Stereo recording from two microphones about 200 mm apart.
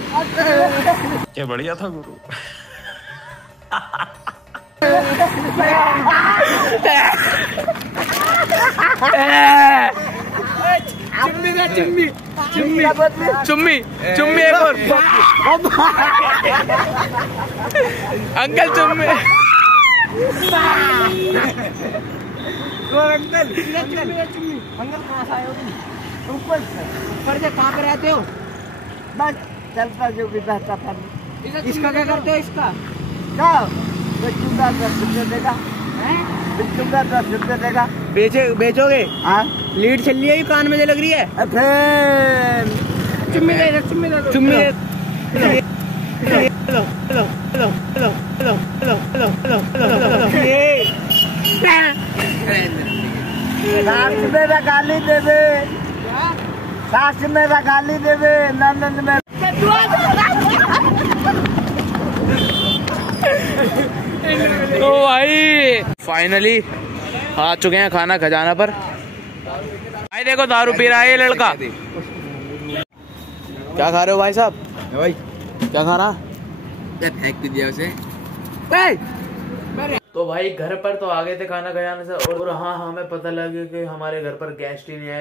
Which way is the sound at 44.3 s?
45° right (ahead or behind).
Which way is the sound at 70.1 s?
5° right (ahead or behind).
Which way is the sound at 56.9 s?
10° right (ahead or behind).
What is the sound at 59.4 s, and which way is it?
Hubbub, 30° right (ahead or behind).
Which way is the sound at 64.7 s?
Centre (ahead or behind).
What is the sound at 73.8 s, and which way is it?
Speech, 15° right (ahead or behind).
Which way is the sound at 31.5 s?
55° right (ahead or behind).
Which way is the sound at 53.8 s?
10° right (ahead or behind).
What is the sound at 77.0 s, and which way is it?
Speech, 65° right (ahead or behind).